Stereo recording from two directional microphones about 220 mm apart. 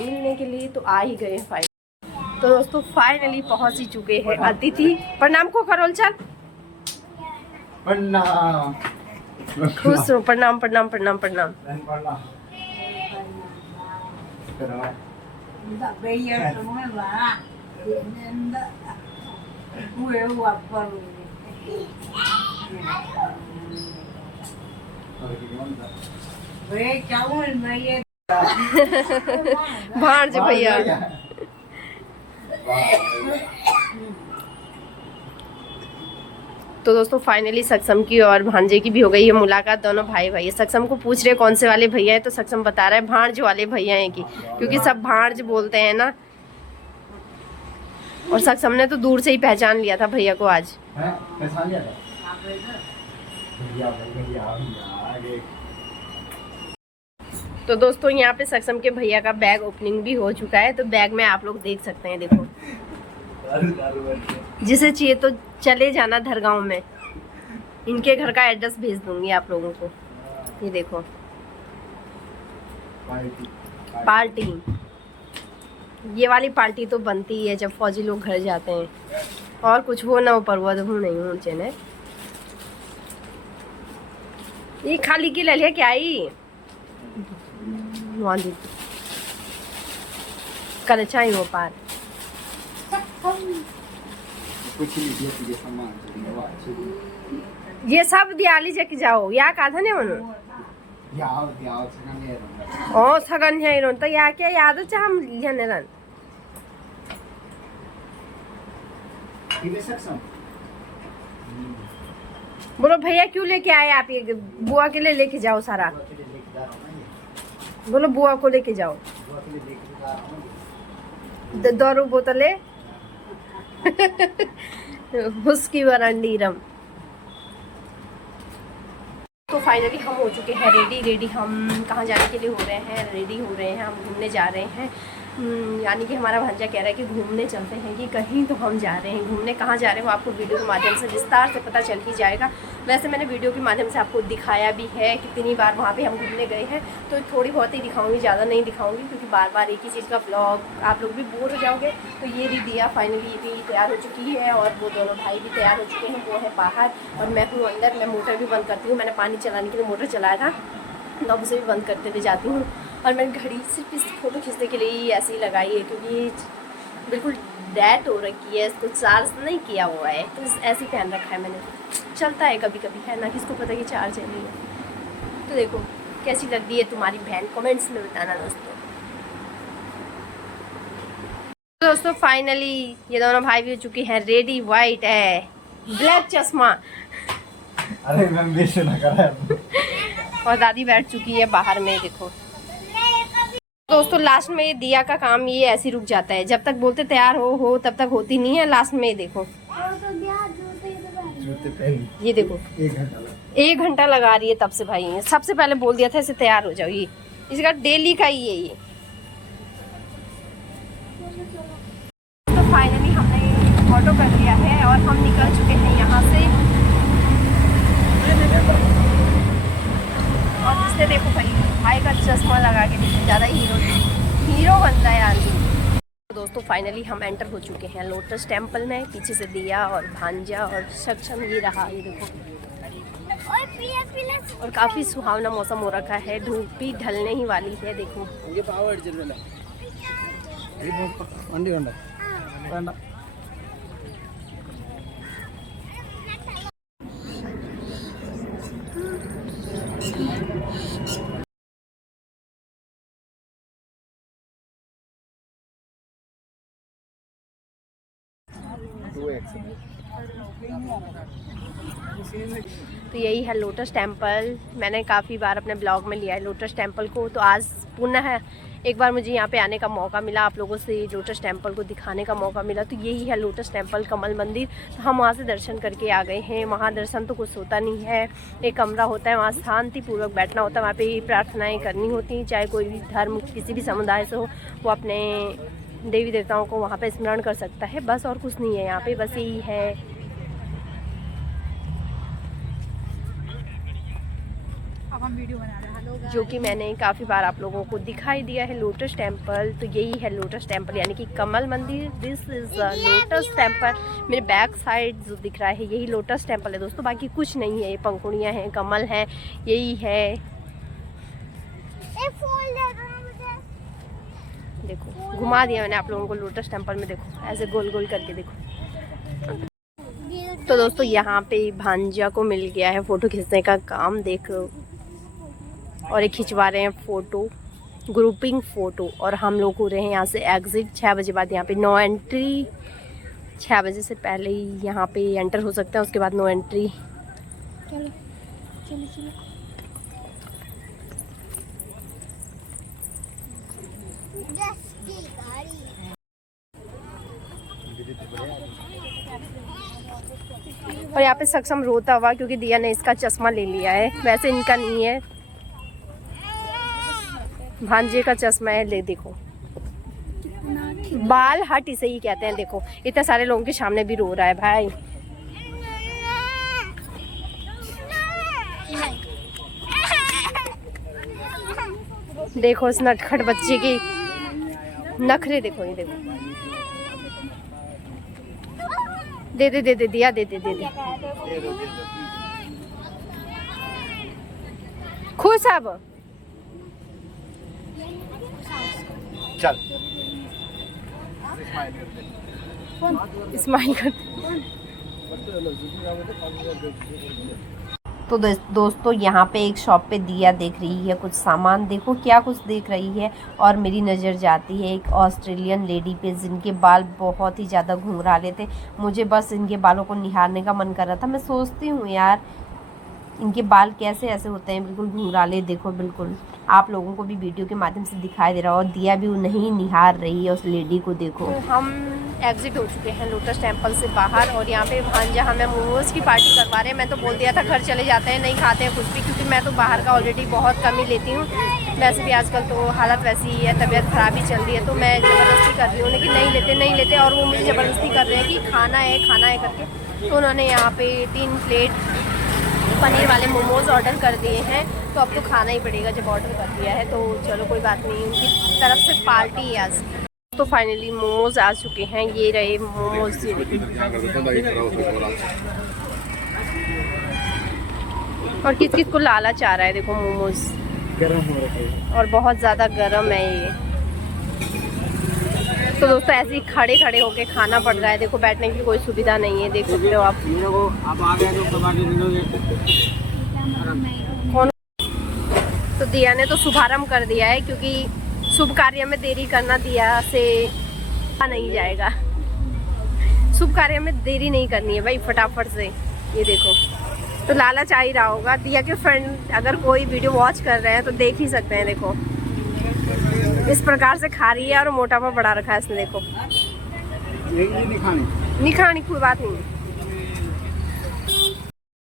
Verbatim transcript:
मिलने के लिए, तो आ ही गए हैं फाइनली। तो दोस्तों फाइनली पहुंच ही चुके हैं अतिथि। प्रणाम को करोल चल, प्रणाम, खुश रहो, प्रणाम प्रणाम प्रणाम प्रणाम। भांज भैया तो दोस्तों फाइनली सक्षम की और भांजे की भी हो गई है मुलाकात। दोनों भाई भाई सक्षम को पूछ रहे कौन से वाले भैया है, तो सक्षम बता रहा है भांज वाले भैया हैं की, क्योंकि सब भांज बोलते हैं ना। और सक्षम ने तो दूर से ही पहचान लिया था भैया को आज। पहचान लिया था? तो दोस्तों यहाँ पे सक्षम के भैया का बैग ओपनिंग भी हो चुका है। तो बैग में आप लोग देख सकते हैं, देखो जिसे चाहिए तो चले जाना धरगांव में। इनके घर का एड्रेस भेज दूंगी आप लोगों को। ये देखो पार्टी, ये वाली पार्टी तो बनती है जब फौजी लोग घर जाते हैं, और कुछ हो ना हो पर वो नहीं हूँ चेने। ये खाली की ले लिया क्या ही कल अच्छा ही हो पार। ये सब दियाली जक जाओ या का था ने मनो याव याव सगन है ओ सगन है रो तो या क्या याद छ हम लेने रन बोलो भैया क्यों लेके आए आप? ये बुआ के लिए लेके जाओ सारा, बोलो बुआ को लेके जाओ। दारू बोतले उसकी वरंडी रम। तो फाइनली हम हो चुके हैं रेडी रेडी हम कहाँ जाने के लिए हो रहे हैं? रेडी हो रहे हैं, हम घूमने जा रहे हैं। यानी कि हमारा भांजा कह रहा है कि घूमने चलते हैं कि कहीं, तो हम जा रहे हैं घूमने। कहाँ जा रहे हैं वो आपको वीडियो के माध्यम से विस्तार से पता चल ही जाएगा। वैसे मैंने वीडियो के माध्यम से आपको दिखाया भी है कितनी बार वहाँ पे हम घूमने गए हैं, तो थोड़ी बहुत ही दिखाऊंगी, ज़्यादा नहीं दिखाऊंगी, क्योंकि बार बार एक ही चीज़ का ब्लॉग आप लोग भी बोर हो जाओगे। तो ये भी दिया फाइनली भी तैयार हो चुकी है, और वो दोनों भाई भी तैयार हो चुके हैं। वो है बाहर और मैं हूँ अंदर। मैं मोटर भी बंद करती हूँ, मैंने पानी चलाने के लिए मोटर चलाया था, तो अब उसे भी बंद करते हुए जाती हूँ। और मैंने घड़ी सिर्फ इस फोटो खींचने के लिए ही ऐसे ही लगाई है, क्योंकि बिल्कुल डेट हो रखी है, इसको चार्ज नहीं किया हुआ है, तो ऐसे ही पहन रखा है मैंने। चलता है कभी कभी, है ना, किसको पता कि चार्ज है नहीं है। तो देखो कैसी लग रही है तुम्हारी बहन, कमेंट्स में बताना दोस्तों। तो दोस्तों फाइनली ये दोनों भाई भी हो चुके हैं रेडी। वाइट है, ब्लैक चश्मा, अरे मैं बेशे ना कर रहा। और दादी बैठ चुकी है बाहर में, देखो दोस्तों। लास्ट में ये दिया का काम ये ऐसे रुक जाता है, जब तक बोलते तैयार हो हो तब तक होती नहीं है। लास्ट में ये देखो, ये देखो एक घंटा लगा रही है तब से भाई। सबसे पहले बोल दिया था इसे तैयार हो जाओ, ये इसका डेली का ही है ये। तो फाइनली हमने ऑटो कर लिया है और हम निकल चुके हैं यहाँ से। और इससे देखो भाई भाई का चश्मा लगा के देखो, ज़्यादा हीरो हीरो बनता है यार। तो दोस्तों फाइनली हम एंटर हो चुके हैं लोटस टेम्पल में। पीछे से दिया और भांजा और सक्षम ये रहा, ये देखो। और काफ़ी सुहावना मौसम हो रखा है, धूप भी ढलने ही वाली है, देखो। तो यही है लोटस टेम्पल। मैंने काफ़ी बार अपने ब्लॉग में लिया है लोटस टेम्पल को, तो आज पुनः है एक बार मुझे यहाँ पे आने का मौका मिला, आप लोगों से लोटस टेम्पल को दिखाने का मौका मिला। तो यही है लोटस टेम्पल कमल मंदिर। तो हम वहाँ से दर्शन करके आ गए हैं। वहाँ दर्शन तो कुछ होता नहीं है, एक कमरा होता है, वहाँ शांतिपूर्वक बैठना होता है, वहाँ पे प्रार्थनाएँ करनी होती हैं। चाहे कोई भी धर्म किसी भी समुदाय से हो, वो अपने देवी देवताओं को वहाँ पे स्मरण कर सकता है, बस और कुछ नहीं है यहाँ पे, बस यही है। अब हम वीडियो बना रहे हैं जो कि मैंने काफ़ी बार आप लोगों को दिखाई दिया है लोटस टेम्पल। तो यही है लोटस टेम्पल यानी कि कमल मंदिर। This is lotus temple. मेरे बैक साइड जो दिख रहा है यही लोटस टेम्पल है दोस्तों, बाकी कुछ नहीं है। ये पंखुड़ियाँ हैं, कमल हैं, यही है। देखो घुमा दिया मैंने आप लोगों को लोटस टेम्पल में, देखो ऐसे गोल गोल करके देखो। तो दोस्तों यहाँ पे भांजा को मिल गया है फ़ोटो खींचने का काम, देखो, और एक खिंचवा रहे हैं फ़ोटो, ग्रुपिंग फ़ोटो। और हम लोग हो रहे हैं यहाँ से एग्ज़िट। छः बजे बाद यहाँ पे नो एंट्री, छः बजे से पहले ही यहाँ पे एंटर हो सकता है, उसके बाद नो एंट्री। चलो चलो चलो। और यहाँ पे सक्षम रोता हुआ क्योंकि दिया ने इसका चश्मा ले लिया है, वैसे इनका नहीं है, भांजे का चश्मा है। ले देखो बाल हट इसे ही कहते हैं। देखो इतने सारे लोगों के सामने भी रो रहा है भाई। देखो इस नटखट बच्चे की नखरे, देखो ये देखो। दे दे दे दे दिया दे दे दे दे। खुश अब चल स्माइल कर। तो दोस्तों यहाँ पे एक शॉप पे दिया देख रही है कुछ सामान, देखो क्या कुछ देख रही है। और मेरी नज़र जाती है एक ऑस्ट्रेलियन लेडी पे जिनके बाल बहुत ही ज़्यादा घुंघराले थे। मुझे बस इनके बालों को निहारने का मन कर रहा था। मैं सोचती हूँ यार इनके बाल कैसे ऐसे होते हैं, बिल्कुल घुंघराले। देखो बिल्कुल आप लोगों को भी वीडियो के माध्यम से दिखाई दे रहा हो। और दिया भी नहीं निहार रही है उस लेडी को, देखो। तो हम एग्जिट हो चुके हैं लोटस टेम्पल से बाहर, और यहाँ पे भांजा हमें मोमोज़ की पार्टी करवा रहे हैं। मैं तो बोल दिया था घर चले जाते हैं, नहीं खाते हैं कुछ भी, क्योंकि मैं तो बाहर का ऑलरेडी बहुत कम ही लेती हूँ। वैसे भी आजकल तो हालत वैसी ही है, तबीयत ख़राब ही चल रही है, तो मैं ज़बरदस्ती कर रही हूँ, लेकिन नहीं लेते नहीं लेते और वो मुझे ज़बरदस्ती कर रहे हैं कि खाना है खाना है करके। तो उन्होंने यहाँ पर तीन प्लेट पनीर वाले मोमोज़ ऑर्डर कर दिए हैं, तो अब तो खाना ही पड़ेगा जब ऑर्डर कर दिया है। तो चलो कोई बात नहीं, उनकी तरफ से पार्टी है आज। तो फाइनली मोमोज़ आ चुके हैं, ये रहे मोमोज़। और किस किस को लालच आ रहा है, देखो मोमोज़ और बहुत ज़्यादा गर्म है ये। तो दोस्तों ऐसे ही खड़े खड़े होके खाना पड़ रहा है, देखो बैठने की कोई सुविधा नहीं है, देख सकते हो आप। कौन तो दिया ने तो शुभारंभ कर दिया है, क्योंकि शुभ कार्य में देरी करना दिया से नहीं जाएगा। शुभ कार्य में देरी नहीं करनी है भाई, फटाफट से। ये देखो तो लालच आ ही रहा होगा। दिया के फ्रेंड अगर कोई वीडियो वॉच कर रहे हैं तो देख ही सकते हैं, देखो इस प्रकार से खा रही है और मोटापा बढ़ा रखा है इसने, देखो। नहीं खानी नहीं खानी कोई बात नहीं।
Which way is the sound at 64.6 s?
Centre (ahead or behind).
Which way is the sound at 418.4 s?
Centre (ahead or behind).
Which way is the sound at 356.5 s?
15° left (ahead or behind).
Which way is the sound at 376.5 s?
5° right (ahead or behind).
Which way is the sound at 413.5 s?
Centre (ahead or behind).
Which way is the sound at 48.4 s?
Centre (ahead or behind).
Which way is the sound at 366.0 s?
5° right (ahead or behind).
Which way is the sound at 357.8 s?
10° right (ahead or behind).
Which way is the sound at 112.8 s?
5° right (ahead or behind).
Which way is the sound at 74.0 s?
Centre (ahead or behind).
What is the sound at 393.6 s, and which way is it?
A woman's voice, 5° right (ahead or behind).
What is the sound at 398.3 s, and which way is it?
A woman's voice, centre (ahead or behind).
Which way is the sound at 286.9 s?
5° right (ahead or behind).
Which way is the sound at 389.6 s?
10° right (ahead or behind).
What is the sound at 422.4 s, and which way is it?
A woman's voice, 5° right (ahead or behind).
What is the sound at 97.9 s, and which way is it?
A woman's voice, 10° right (ahead or behind).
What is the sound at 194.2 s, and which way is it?
A woman's voice, centre (ahead or behind).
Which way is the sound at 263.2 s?
5° right (ahead or behind).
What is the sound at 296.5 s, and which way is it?
A woman's voice, 5° right (ahead or behind).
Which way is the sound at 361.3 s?
5° right (ahead or behind).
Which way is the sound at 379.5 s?
Centre (ahead or behind).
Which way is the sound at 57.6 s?
5° right (ahead or behind).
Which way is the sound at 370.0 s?
Centre (ahead or behind).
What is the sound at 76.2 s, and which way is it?
A woman's voice, 5° right (ahead or behind).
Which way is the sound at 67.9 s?
5° right (ahead or behind).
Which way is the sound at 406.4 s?
Centre (ahead or behind).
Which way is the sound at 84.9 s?
5° right (ahead or behind).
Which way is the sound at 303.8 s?
5° right (ahead or behind).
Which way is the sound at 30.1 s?
Centre (ahead or behind).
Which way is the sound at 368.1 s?
5° right (ahead or behind).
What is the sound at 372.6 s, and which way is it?
A woman's voice, 5° right (ahead or behind).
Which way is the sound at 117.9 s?
15° right (ahead or behind).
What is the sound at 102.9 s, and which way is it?
A woman's voice, 10° right (ahead or behind).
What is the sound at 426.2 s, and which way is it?
A woman's voice, centre (ahead or behind).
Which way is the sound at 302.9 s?
20° left (ahead or behind).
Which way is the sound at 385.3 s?
5° right (ahead or behind).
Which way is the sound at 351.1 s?
10° right (ahead or behind).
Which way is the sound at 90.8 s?
5° right (ahead or behind).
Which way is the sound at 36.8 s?
Centre (ahead or behind).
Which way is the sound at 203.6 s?
Centre (ahead or behind).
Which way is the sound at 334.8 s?
5° right (ahead or behind).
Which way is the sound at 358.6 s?
10° right (ahead or behind).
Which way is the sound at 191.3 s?
10° right (ahead or behind).